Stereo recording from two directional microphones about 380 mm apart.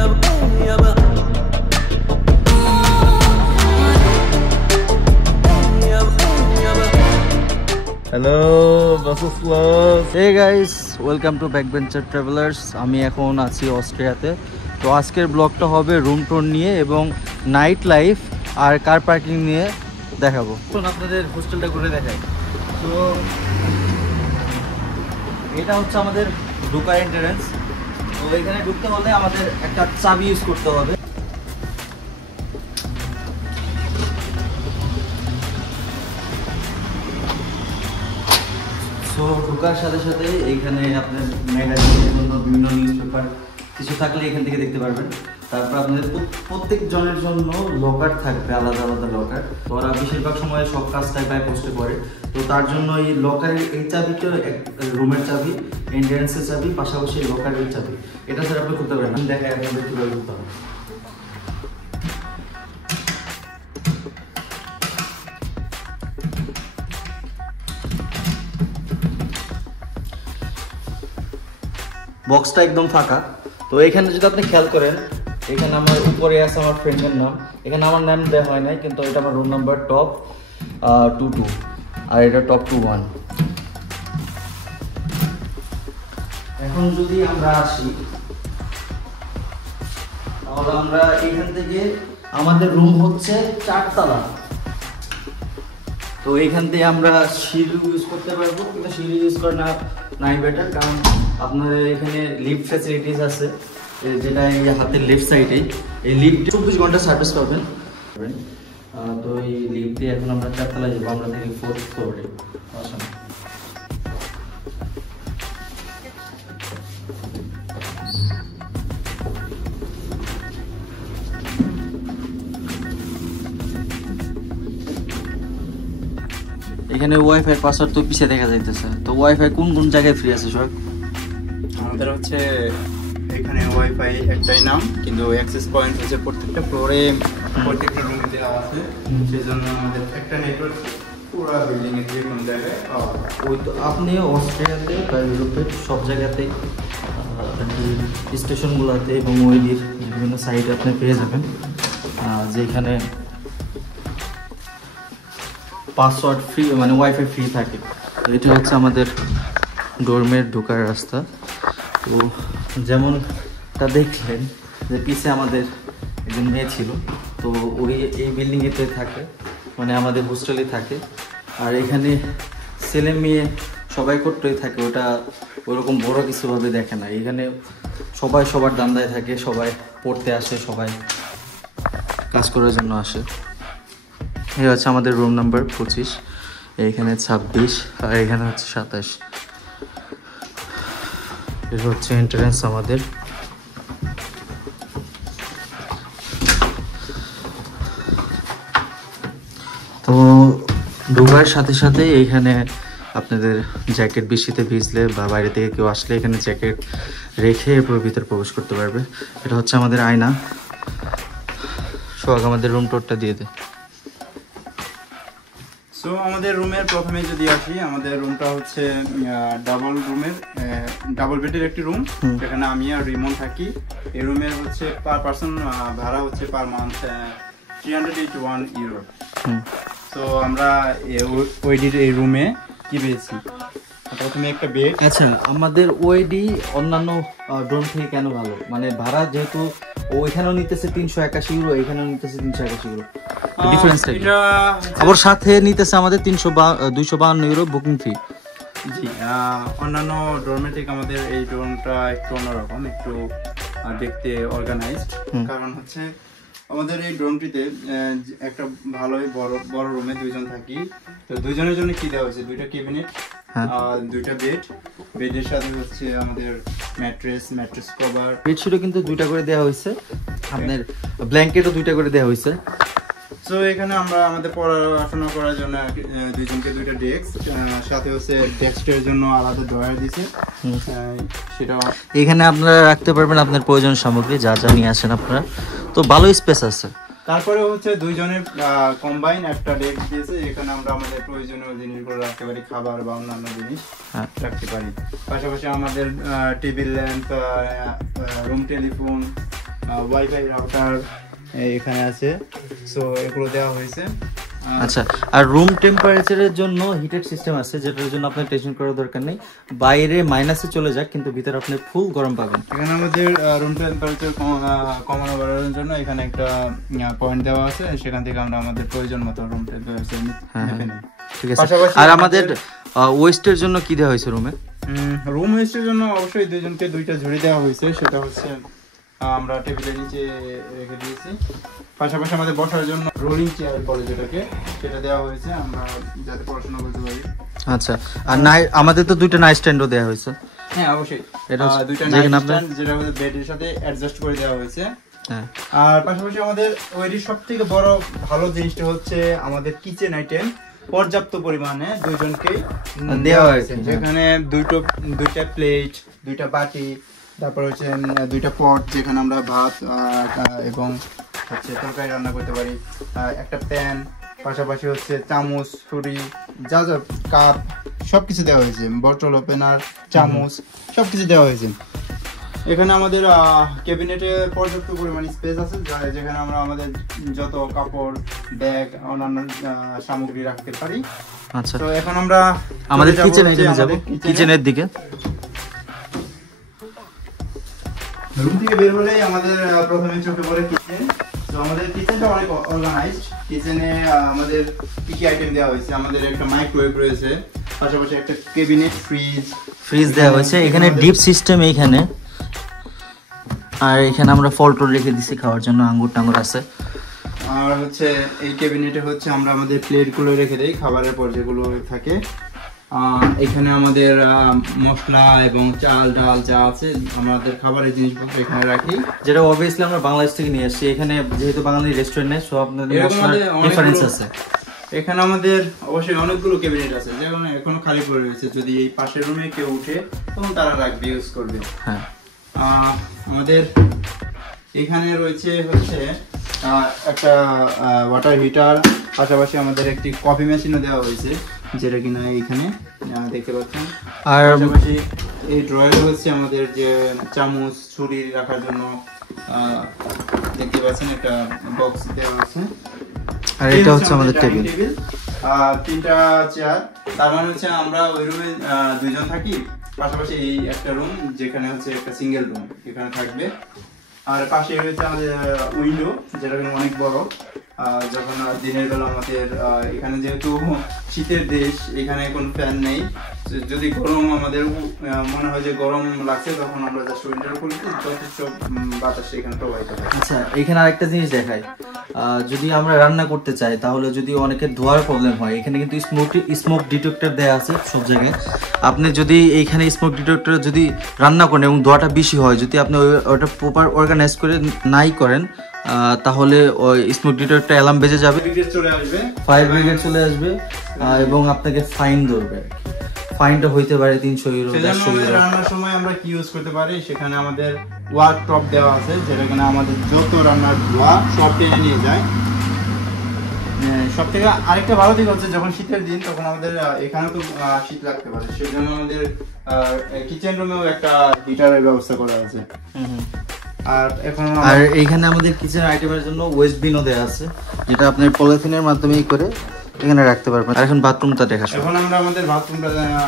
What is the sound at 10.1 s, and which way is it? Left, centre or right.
Speech, centre.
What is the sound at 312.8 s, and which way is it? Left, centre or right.
Speech, left.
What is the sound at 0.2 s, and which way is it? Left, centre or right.
Music, centre.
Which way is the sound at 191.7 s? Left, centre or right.
Centre.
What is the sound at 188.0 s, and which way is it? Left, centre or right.
Speech, centre.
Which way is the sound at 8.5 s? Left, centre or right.
Centre.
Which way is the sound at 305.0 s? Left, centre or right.
Centre.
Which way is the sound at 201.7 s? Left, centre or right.
Centre.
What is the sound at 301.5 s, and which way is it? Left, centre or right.
Speech, left.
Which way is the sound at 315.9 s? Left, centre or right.
Centre.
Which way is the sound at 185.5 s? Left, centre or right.
Centre.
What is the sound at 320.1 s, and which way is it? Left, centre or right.
Speech, centre.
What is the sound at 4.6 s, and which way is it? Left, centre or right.
Music, centre.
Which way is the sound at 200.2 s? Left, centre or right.
Centre.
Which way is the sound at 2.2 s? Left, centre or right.
Centre.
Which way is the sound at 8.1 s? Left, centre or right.
Left.